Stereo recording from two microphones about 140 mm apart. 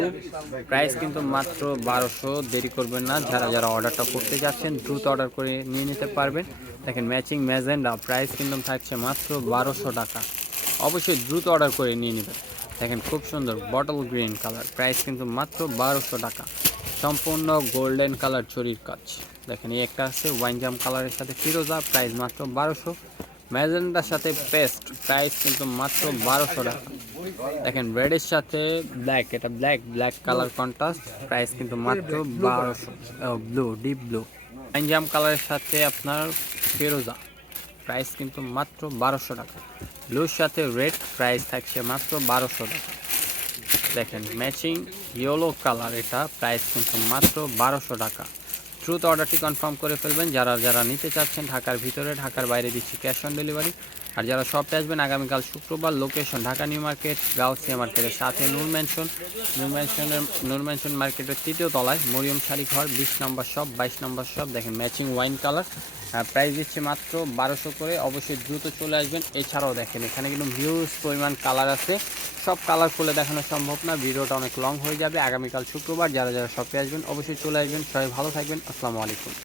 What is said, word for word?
Price কিন্তু মাত্র বারোশো। দেরি করবেন না, যারা যারা অর্ডারটা করতে যাচ্ছেন দ্রুত অর্ডার করে নিয়ে নিতে পারবেন। দেখেন ম্যাচিং ম্যাজেন্ডা, প্রাইস কিন্তু থাকছে মাত্র বারোশো টাকা। অবশ্যই দ্রুত অর্ডার করে নিয়ে নেবেন। দেখেন খুব সুন্দর বটল গ্রিন কালার, প্রাইস কিন্তু মাত্র বারোশো টাকা। সম্পূর্ণ গোল্ডেন কালার চুরির কাজ। দেখেন এই একটা আছে ওয়াইন জাম কালারের সাথে ফিরোজা, প্রাইস মাত্র বারোশো। ম্যাজেন্ডার সাথে পেস্ট, প্রাইস কিন্তু মাত্র বারোশো টাকা। দেখেন রেডের সাথে ব্ল্যাক, এটা black black colour contrast, price কিন্তু মাত্র বারোশো। ব্লু ডিপ ব্লু ওয়াইন জাম কালারের সাথে আপনার ফিরোজা, প্রাইস কিন্তু মাত্র বারোশো টাকা। ব্লুর সাথে রেড, প্রাইস থাকছে মাত্র বারোশো টাকা। দেখেন ম্যাচিং ইয়েলো কালার, এটা প্রাইস কিন্তু মাত্র বারোশো টাকা। দ্রুত অর্ডারটি কনফার্ম করে ফেলবেন যারা যারা নিতে চাচ্ছেন। ঢাকার ভিতরে, ঢাকার বাইরে দিচ্ছি ক্যাশ অন ডেলিভারি। আর যারা শপে আসবেন আগামীকাল শুক্রবার, location Dhaka new market Gausia মার্কেটের সাথে নূর ম্যানশন, নূর ম্যানশনের নূর ম্যানশন মার্কেটের তৃতীয় তলায় মরিয়ম শাড়ি ঘর, বিশ নম্বর শপ, বাইশ নম্বর শপ। দেখেন ম্যাচিং ওয়াইন কালার, প্রাইস দিচ্ছে মাত্র বারোশো করে। অবশ্যই দ্রুত চলে আসবেন। এছাড়াও দেখেন এখানে কিন্তু হিউজ পরিমাণ কালার আছে, সব কালার খুলে দেখানো সম্ভব না, ভিডিওটা অনেক লং হয়ে যাবে। আগামীকাল শুক্রবার যারা যারা শপে আসবেন অবশ্যই চলে আসবেন। সবাই ভালো থাকবেন। আসসালামু আলাইকুম।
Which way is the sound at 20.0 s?
30° left (ahead or behind).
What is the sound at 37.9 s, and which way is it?
Speech, 25° left (ahead or behind).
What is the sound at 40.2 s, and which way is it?
Speech, 15° left (ahead or behind).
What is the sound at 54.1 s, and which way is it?
Speech, 10° left (ahead or behind).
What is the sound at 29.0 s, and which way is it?
Speech, 60° left (ahead or behind).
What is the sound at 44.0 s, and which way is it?
Speech, 10° left (ahead or behind).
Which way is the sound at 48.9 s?
15° left (ahead or behind).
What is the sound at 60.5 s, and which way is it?
Speech, 5° left (ahead or behind).